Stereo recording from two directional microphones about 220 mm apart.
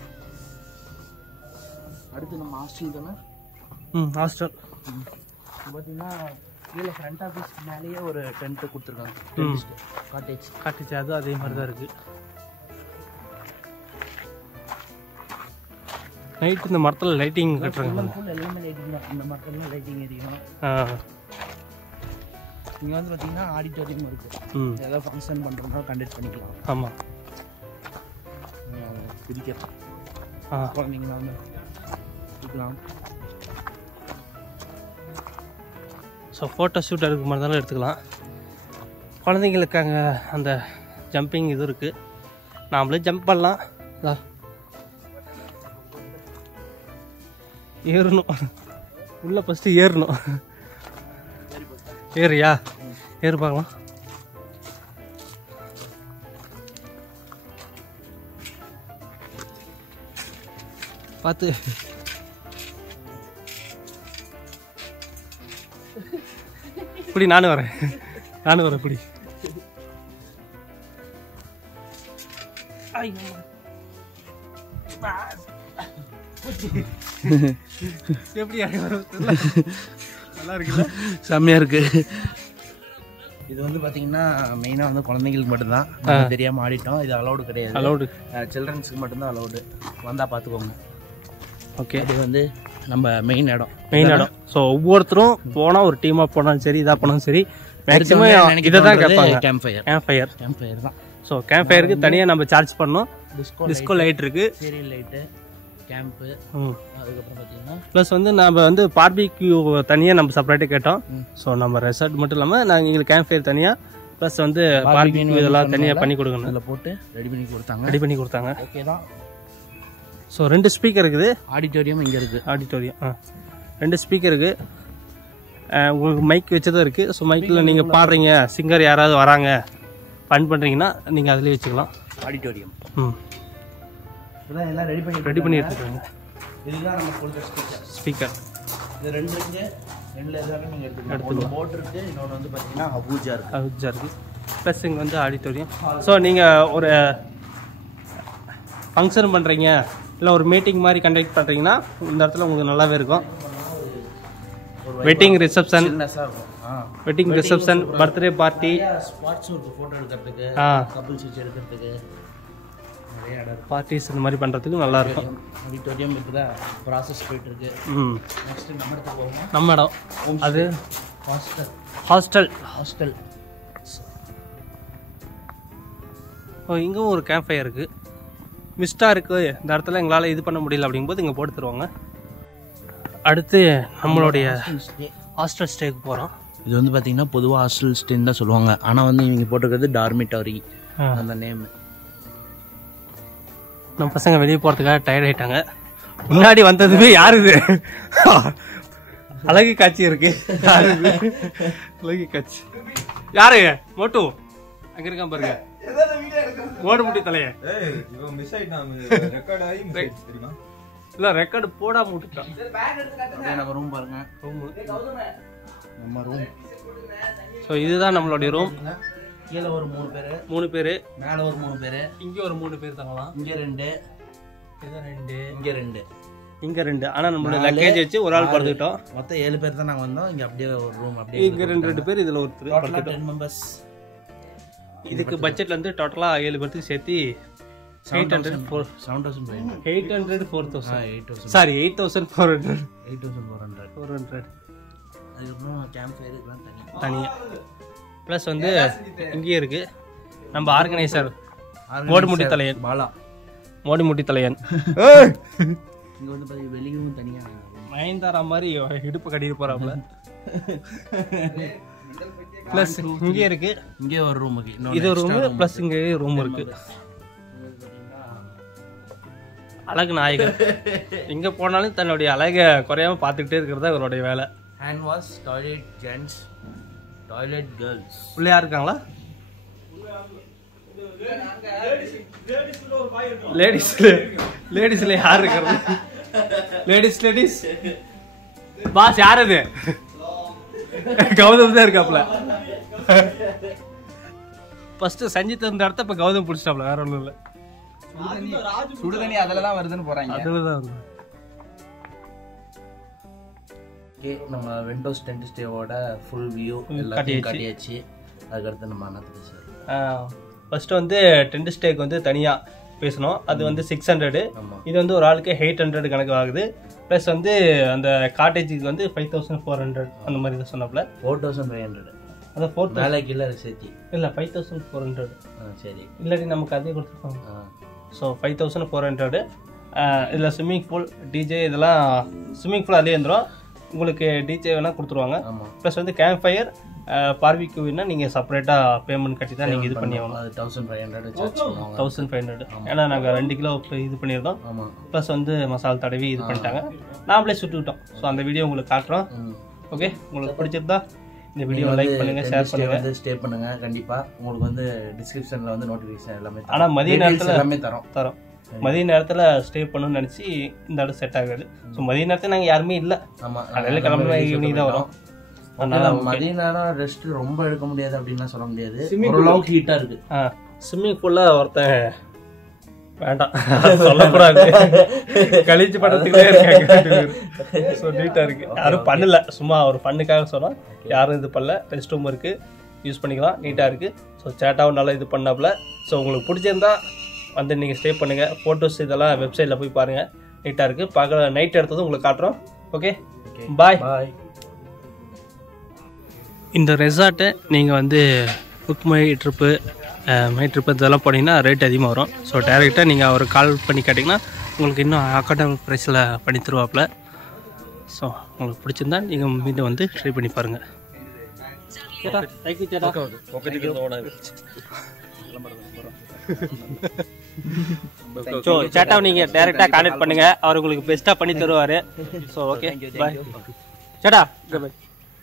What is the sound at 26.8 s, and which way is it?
Music, 15° right (ahead or behind).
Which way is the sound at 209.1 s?
Centre (ahead or behind).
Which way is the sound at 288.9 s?
5° right (ahead or behind).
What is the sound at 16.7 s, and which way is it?
Speech, 10° right (ahead or behind).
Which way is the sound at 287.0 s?
25° right (ahead or behind).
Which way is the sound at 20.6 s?
5° right (ahead or behind).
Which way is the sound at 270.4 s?
20° left (ahead or behind).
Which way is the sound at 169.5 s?
20° right (ahead or behind).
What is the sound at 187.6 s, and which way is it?
Speech, 25° left (ahead or behind).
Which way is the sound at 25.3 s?
50° right (ahead or behind).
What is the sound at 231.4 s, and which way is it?
Speech, 20° right (ahead or behind).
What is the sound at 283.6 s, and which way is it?
A man's voice, 5° right (ahead or behind).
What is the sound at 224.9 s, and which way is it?
Speech, 5° left (ahead or behind).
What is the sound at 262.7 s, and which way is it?
Speech, 15° left (ahead or behind).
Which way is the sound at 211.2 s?
10° left (ahead or behind).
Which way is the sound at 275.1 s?
20° left (ahead or behind).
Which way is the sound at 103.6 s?
Centre (ahead or behind).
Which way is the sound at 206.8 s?
10° left (ahead or behind).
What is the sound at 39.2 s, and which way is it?
Speech, 10° right (ahead or behind).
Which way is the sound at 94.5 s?
5° right (ahead or behind).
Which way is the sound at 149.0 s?
20° right (ahead or behind).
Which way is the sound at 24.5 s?
20° right (ahead or behind).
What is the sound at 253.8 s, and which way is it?
Speech, centre (ahead or behind).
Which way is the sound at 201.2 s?
5° right (ahead or behind).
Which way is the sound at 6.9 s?
Centre (ahead or behind).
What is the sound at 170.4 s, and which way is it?
Speech, 10° right (ahead or behind).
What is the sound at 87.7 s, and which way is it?
Speech, centre (ahead or behind).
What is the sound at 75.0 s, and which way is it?
Speech, 5° right (ahead or behind).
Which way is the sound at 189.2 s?
15° left (ahead or behind).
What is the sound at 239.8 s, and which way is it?
Speech, 20° right (ahead or behind).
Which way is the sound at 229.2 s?
45° right (ahead or behind).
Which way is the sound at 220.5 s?
Centre (ahead or behind).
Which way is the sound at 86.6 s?
35° right (ahead or behind).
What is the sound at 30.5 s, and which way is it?
Speech, 10° right (ahead or behind).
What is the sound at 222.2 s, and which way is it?
Speech, centre (ahead or behind).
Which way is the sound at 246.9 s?
Centre (ahead or behind).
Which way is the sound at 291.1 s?
10° right (ahead or behind).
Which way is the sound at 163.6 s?
10° left (ahead or behind).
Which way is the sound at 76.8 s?
Centre (ahead or behind).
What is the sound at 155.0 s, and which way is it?
A man's voice, 5° right (ahead or behind).